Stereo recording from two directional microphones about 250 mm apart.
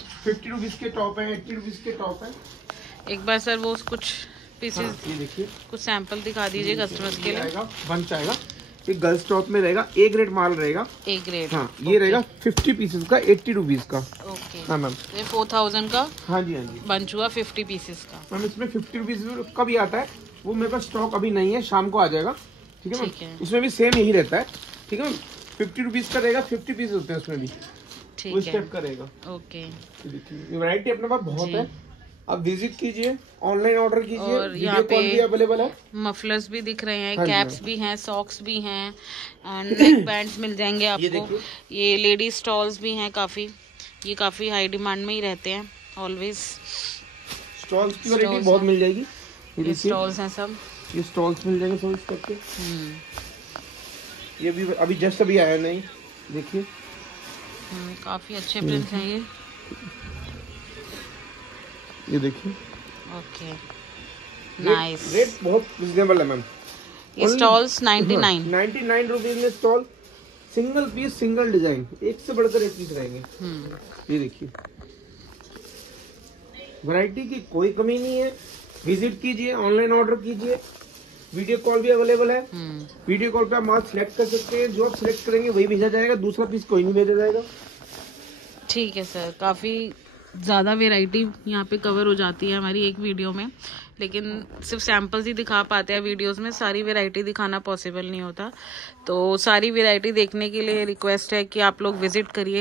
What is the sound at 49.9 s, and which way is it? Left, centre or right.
Speech, centre.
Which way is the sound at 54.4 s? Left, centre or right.
Right.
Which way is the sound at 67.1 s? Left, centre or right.
Centre.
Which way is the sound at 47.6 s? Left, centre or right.
Right.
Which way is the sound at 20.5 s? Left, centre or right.
Centre.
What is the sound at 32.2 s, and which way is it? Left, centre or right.
Speech, right.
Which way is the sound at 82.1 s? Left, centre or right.
Right.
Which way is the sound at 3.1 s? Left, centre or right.
Centre.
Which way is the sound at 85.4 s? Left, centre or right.
Right.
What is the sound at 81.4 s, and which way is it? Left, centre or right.
Speech, right.